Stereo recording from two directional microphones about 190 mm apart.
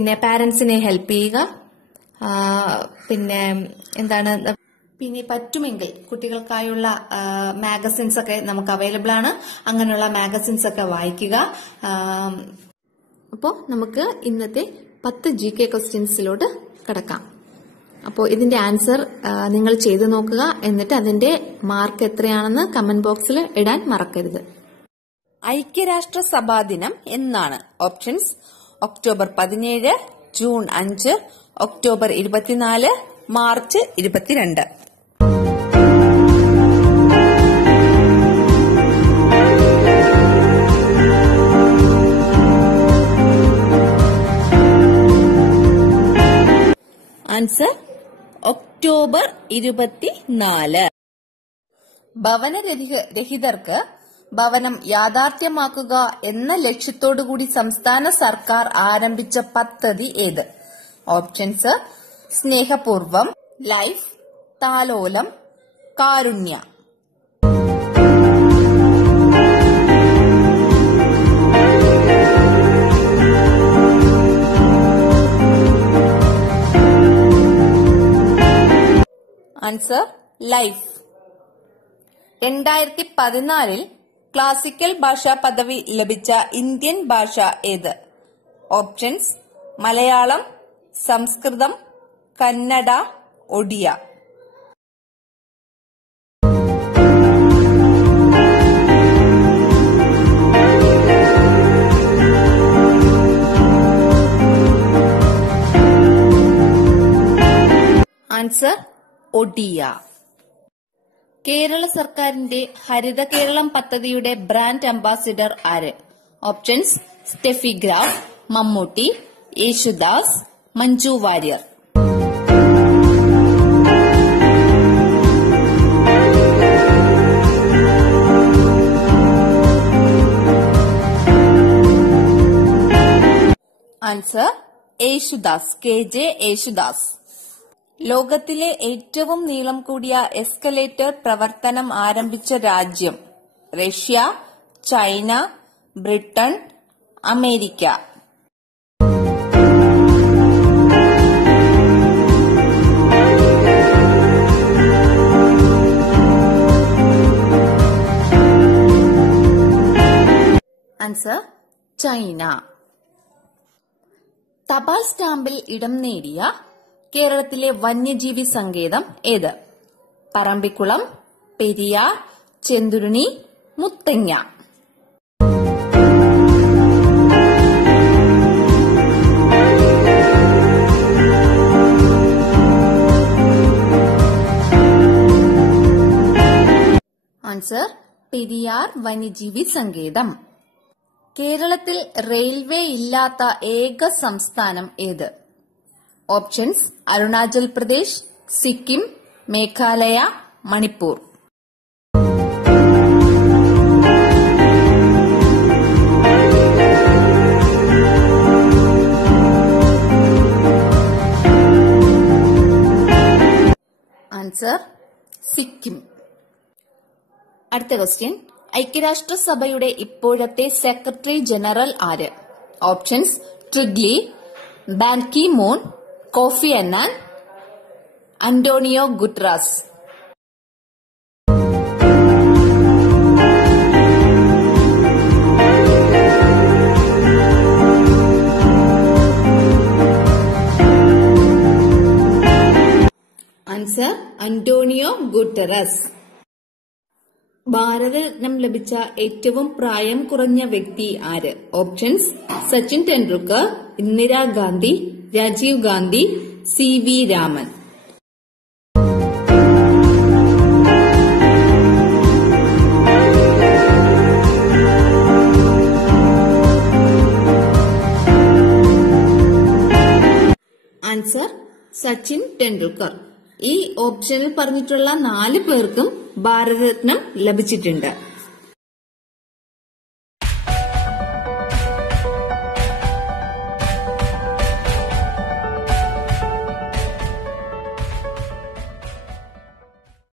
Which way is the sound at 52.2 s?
25° left (ahead or behind).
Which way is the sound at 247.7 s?
35° left (ahead or behind).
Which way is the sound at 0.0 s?
45° left (ahead or behind).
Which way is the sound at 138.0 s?
30° left (ahead or behind).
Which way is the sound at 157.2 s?
Centre (ahead or behind).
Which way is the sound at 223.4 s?
25° left (ahead or behind).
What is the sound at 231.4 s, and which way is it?
Music, centre (ahead or behind).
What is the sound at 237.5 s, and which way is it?
Music, centre (ahead or behind).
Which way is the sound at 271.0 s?
30° left (ahead or behind).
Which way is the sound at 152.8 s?
Centre (ahead or behind).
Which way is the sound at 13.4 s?
25° left (ahead or behind).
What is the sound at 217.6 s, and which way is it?
A woman's voice, 30° left (ahead or behind).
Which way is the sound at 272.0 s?
30° left (ahead or behind).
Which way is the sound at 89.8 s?
30° left (ahead or behind).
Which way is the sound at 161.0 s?
30° left (ahead or behind).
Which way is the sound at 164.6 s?
30° left (ahead or behind).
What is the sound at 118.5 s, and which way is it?
A woman's voice, 25° left (ahead or behind).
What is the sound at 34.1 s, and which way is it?
A woman's voice, 45° left (ahead or behind).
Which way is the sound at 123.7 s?
Centre (ahead or behind).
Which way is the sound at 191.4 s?
25° left (ahead or behind).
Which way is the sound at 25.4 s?
35° left (ahead or behind).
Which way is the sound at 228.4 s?
25° left (ahead or behind).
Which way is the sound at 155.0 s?
Centre (ahead or behind).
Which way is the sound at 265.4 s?
Centre (ahead or behind).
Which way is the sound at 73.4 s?
Centre (ahead or behind).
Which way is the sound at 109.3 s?
40° left (ahead or behind).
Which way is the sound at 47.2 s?
30° left (ahead or behind).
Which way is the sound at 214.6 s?
25° left (ahead or behind).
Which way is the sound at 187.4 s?
25° left (ahead or behind).